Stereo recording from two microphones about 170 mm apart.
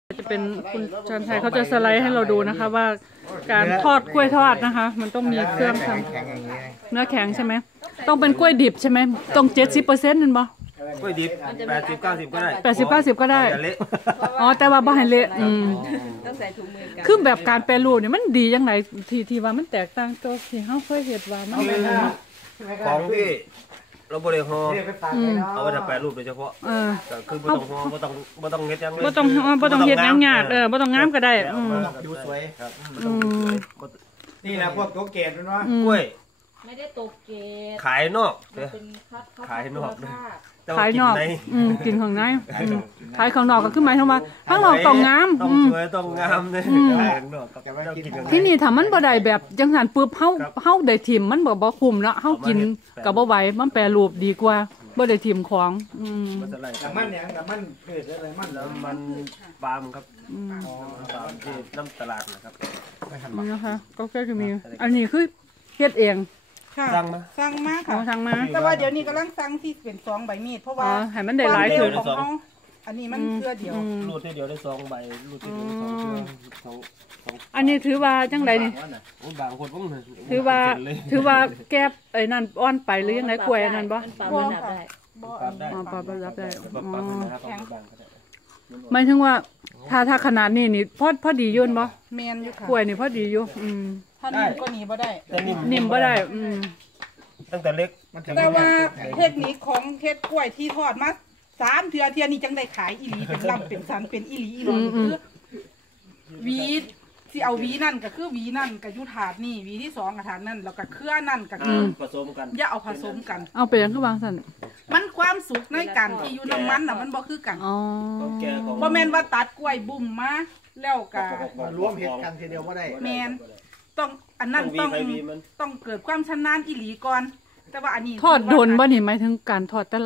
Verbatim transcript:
จะเป็นคุณชันชัยเขาจะสไลด์ให้เราดูนะคะว่าการทอดกล้วยทอดนะคะมันต้องมีเครื่องทำเนื้อแข็งใช่ไหมต้องเป็นกล้วยดิบใช่ไหมต้องเจ็ดสิบเปอร์เซ็นต์นั่นบ่กล้วยดิบแปดสิบเก้าสิบก็ได้แปดสิบเก้าสิบก็ได้อ๋อแต่ว่าบ่ให้เละอืมต้องใส่ถุงมือกันคือแบบการแปรรูปเนี่ยมันดียังไงทีทีว่ามันแตกต่างตัวที่เขาเคยเห็นว่ามันของที่เราบริโภคเอาไปทำแปรรูปโดยเฉพาะคือไม่ต้องไม่ต้องไม่ต้องเฮ็ดยังไม่ต้องไม่ต้องเฮ็ดยังหยาดเออไม่ต้องงามก็ได้ดูสวยครับนี่แหละพวกโตเกตนะกล้วยไม่ได้โตเกตขายนอกขายนอกขายนอกกินข้างในขายข้างนอกก็ขึ้นหมายถึงว่าข้างนอกต้องงามต้องสวยต้องงามเลยขายข้างนอกที่นี่ถ้ามันบ่ได้แบบจังหันปุ๊บเฮาเฮาได้ถิ่มมันบ่บ่คุ้มละเฮากินกับบ่ไหวมันแปรรูปดีกว่าบ่ได้ถิ่มของอืมแต่มันเนี่ยแต่มันเกิดอะไรมันแล้วมันปาล์มครับปาล์มที่น้ำตลาดนะครับนี่นะคะก็แค่จะมีอันนี้คือเฮ็ดเองสั่งมาสั่งมาค่ะสั่งมาแต่ว่าเดี๋ยวนี้กำลังสั่งที่เป็นสองใบมีดเพราะว่าให้มันได้หลายคือของเขาอันนี้มันเครือเดียวรูดที่เดียวได้สองใบรูดที่เดียวได้สองเครือของอันนี้ถือว่าจังไรนี่บางคนก็ถือว่าถือว่าแก้ไอ้นั่นอ้อนไปหรือยังไงกล้วยนั่นบ่ปรับได้ปรับได้ปรับได้หมายถึงว่าถ้าถ้าขนาดนี้นี่พอพอดียุ่นบ่แมนอยู่ค่ะกล้วยนี่พอดีอยู่อืมถ้านิ่มก็หนีบ่ได้นิ่มบ่ได้อืมตั้งแต่เล็กแต่ว่าเทคนิคของเฮ็ดกล้วยที่ทอดมาสามเทื่อเทื่อนี้จังได้ขายอีหลีเป็นลำเป็นสันเป็นอีหลีอีหลีคือวีที่เอาวีนั่นก็คือวีนั่นกับยุถาดนี่วีที่สองกับถาดนั่นแล้วก็เครือนั่นก็คือผสมกันอย่าเอาผสมกันเอาไปยังคือบางสันมันความสุกในการที่อยู่น้ำมันน่ะมันบ่คือกันบ่แม่นว่าตัดกล้วยบุ่มมาแล้วก็รวมเห็ดกันทีเดียวบ่ได้แม่นต้องอันนั้นต้องต้องเกิดความชำนาญอีหลีก่อนแต่ว่าอันนี้ทอดโดนบ่นี่หมายถึงการทอดแต่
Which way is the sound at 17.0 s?
20° left (ahead or behind).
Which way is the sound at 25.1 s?
25° left (ahead or behind).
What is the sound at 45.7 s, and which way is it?
Speech, centre (ahead or behind).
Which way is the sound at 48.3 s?
20° left (ahead or behind).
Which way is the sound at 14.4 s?
25° left (ahead or behind).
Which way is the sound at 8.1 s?
25° left (ahead or behind).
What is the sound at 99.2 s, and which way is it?
A woman's voice, 60° left (ahead or behind).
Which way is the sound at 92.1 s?
25° left (ahead or behind).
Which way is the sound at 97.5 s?
10° right (ahead or behind).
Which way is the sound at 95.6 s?
5° left (ahead or behind).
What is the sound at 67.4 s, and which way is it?
Speech, 45° left (ahead or behind).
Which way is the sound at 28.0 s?
5° left (ahead or behind).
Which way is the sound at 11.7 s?
10° left (ahead or behind).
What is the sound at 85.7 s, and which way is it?
Speech, 15° left (ahead or behind).